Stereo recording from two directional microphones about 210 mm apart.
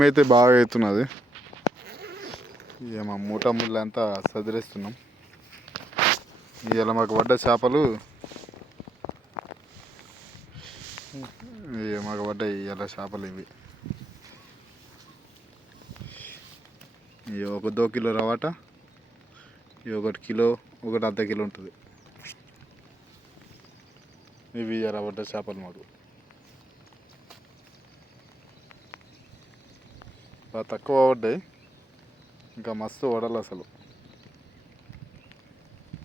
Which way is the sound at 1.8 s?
50° right (ahead or behind).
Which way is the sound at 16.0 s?
10° left (ahead or behind).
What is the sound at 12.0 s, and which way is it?
Speech, 15° right (ahead or behind).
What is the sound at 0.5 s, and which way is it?
Speech, centre (ahead or behind).